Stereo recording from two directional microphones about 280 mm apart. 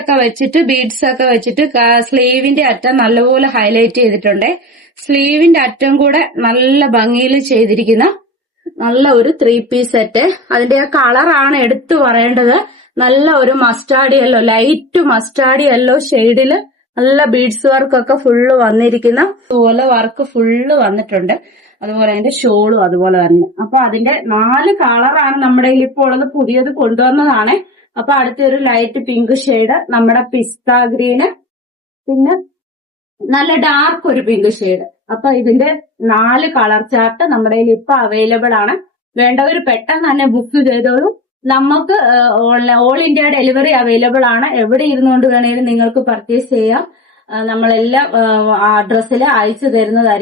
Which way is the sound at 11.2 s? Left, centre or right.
Centre.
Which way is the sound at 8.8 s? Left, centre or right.
Right.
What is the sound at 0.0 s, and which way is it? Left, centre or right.
A woman's voice, right.